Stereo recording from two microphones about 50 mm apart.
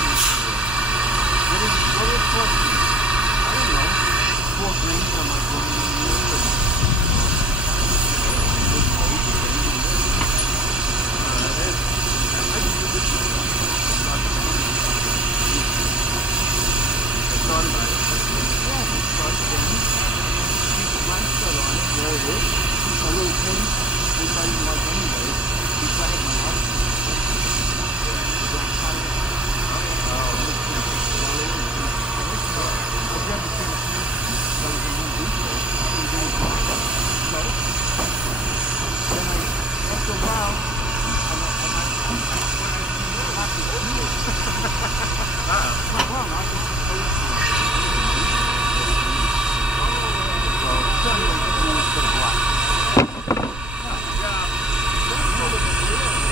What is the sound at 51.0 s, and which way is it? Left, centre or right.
Vehicle, right.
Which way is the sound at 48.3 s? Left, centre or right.
Centre.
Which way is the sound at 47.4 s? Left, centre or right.
Centre.